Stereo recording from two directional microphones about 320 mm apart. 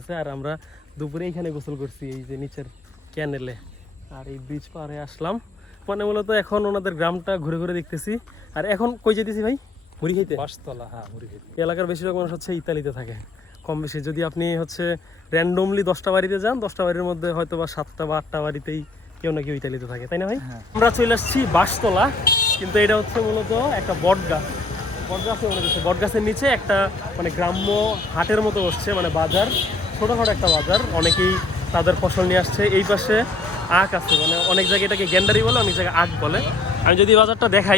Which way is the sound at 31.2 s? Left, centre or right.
Centre.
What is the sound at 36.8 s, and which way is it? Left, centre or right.
Speech, left.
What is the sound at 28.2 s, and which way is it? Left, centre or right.
Speech, centre.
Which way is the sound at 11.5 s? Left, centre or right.
Centre.